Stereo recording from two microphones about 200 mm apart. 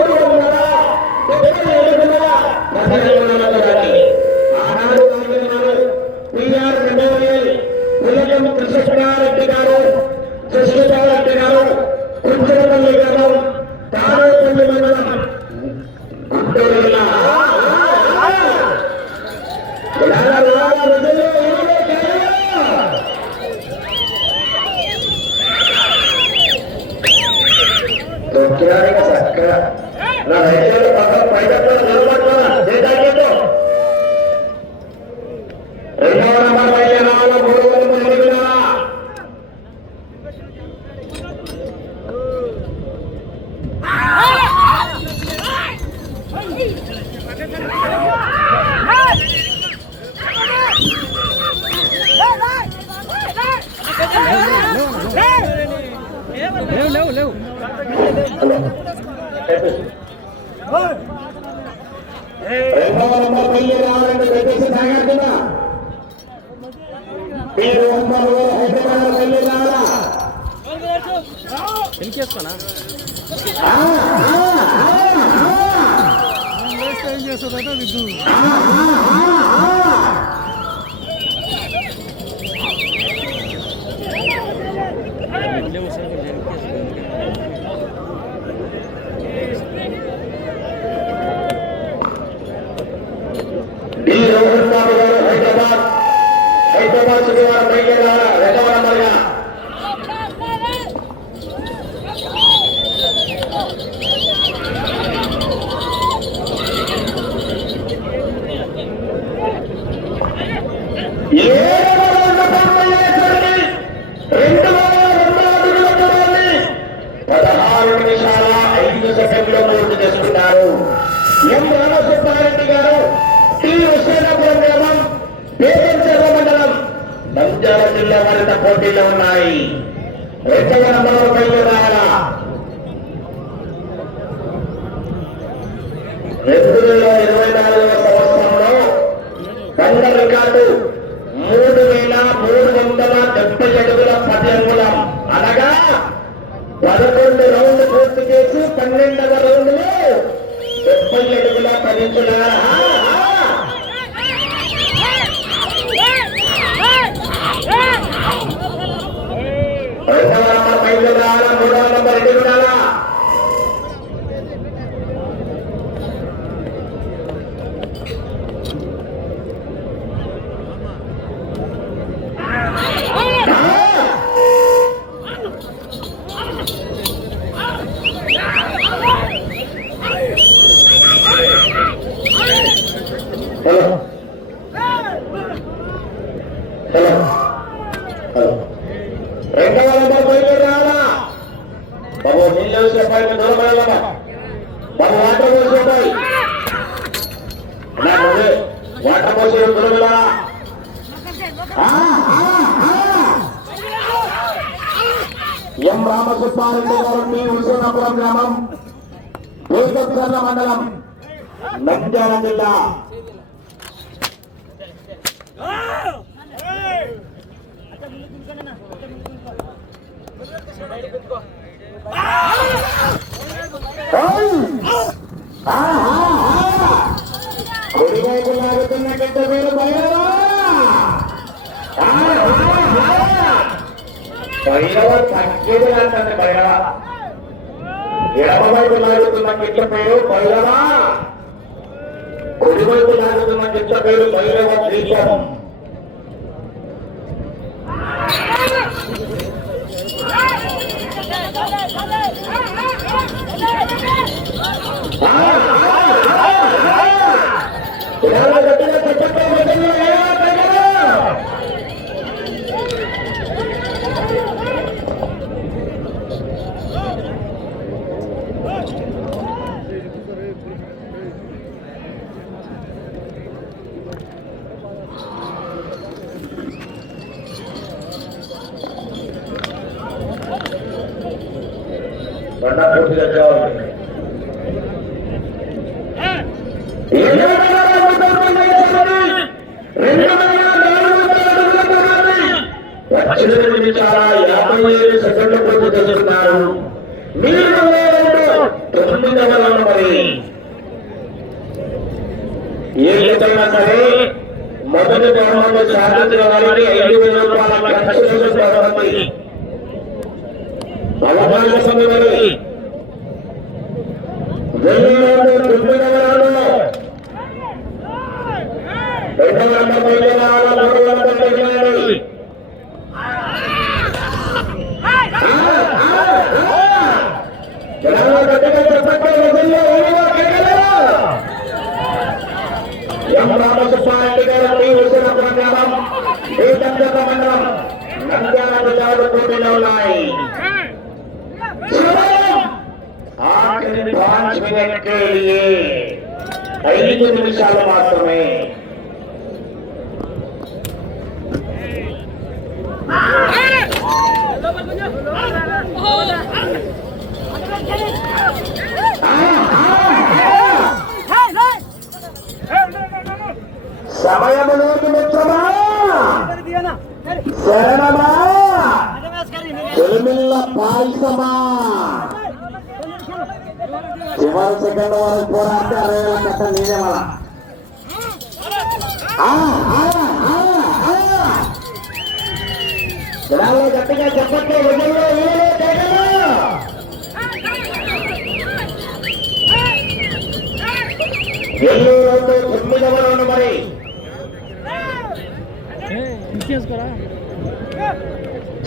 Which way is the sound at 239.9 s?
45° right (ahead or behind).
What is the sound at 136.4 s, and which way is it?
A man's voice, 45° left (ahead or behind).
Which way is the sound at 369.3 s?
5° left (ahead or behind).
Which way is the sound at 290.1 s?
60° left (ahead or behind).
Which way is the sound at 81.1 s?
5° right (ahead or behind).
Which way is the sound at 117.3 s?
45° left (ahead or behind).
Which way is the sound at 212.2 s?
40° right (ahead or behind).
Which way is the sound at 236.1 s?
40° right (ahead or behind).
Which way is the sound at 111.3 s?
45° left (ahead or behind).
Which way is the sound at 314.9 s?
55° left (ahead or behind).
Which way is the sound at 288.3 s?
55° left (ahead or behind).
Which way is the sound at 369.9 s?
20° right (ahead or behind).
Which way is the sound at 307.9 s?
55° left (ahead or behind).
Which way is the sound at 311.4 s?
55° left (ahead or behind).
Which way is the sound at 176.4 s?
Centre (ahead or behind).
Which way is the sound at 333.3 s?
60° left (ahead or behind).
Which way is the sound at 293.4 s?
55° left (ahead or behind).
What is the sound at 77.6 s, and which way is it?
Speech, centre (ahead or behind).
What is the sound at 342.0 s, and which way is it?
Battle cry, 55° left (ahead or behind).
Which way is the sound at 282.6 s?
55° right (ahead or behind).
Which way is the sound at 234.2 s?
Centre (ahead or behind).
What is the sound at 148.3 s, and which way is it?
Music, 45° left (ahead or behind).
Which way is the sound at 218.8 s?
10° right (ahead or behind).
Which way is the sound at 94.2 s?
45° left (ahead or behind).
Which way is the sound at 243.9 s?
55° left (ahead or behind).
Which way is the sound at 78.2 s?
45° left (ahead or behind).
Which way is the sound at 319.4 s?
55° left (ahead or behind).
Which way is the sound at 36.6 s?
55° left (ahead or behind).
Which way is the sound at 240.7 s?
55° left (ahead or behind).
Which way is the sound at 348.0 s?
40° right (ahead or behind).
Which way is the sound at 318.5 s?
Centre (ahead or behind).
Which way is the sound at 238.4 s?
40° right (ahead or behind).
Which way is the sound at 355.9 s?
25° left (ahead or behind).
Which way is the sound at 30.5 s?
55° left (ahead or behind).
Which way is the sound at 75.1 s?
45° left (ahead or behind).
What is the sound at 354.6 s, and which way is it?
Chatter, centre (ahead or behind).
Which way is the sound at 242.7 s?
55° left (ahead or behind).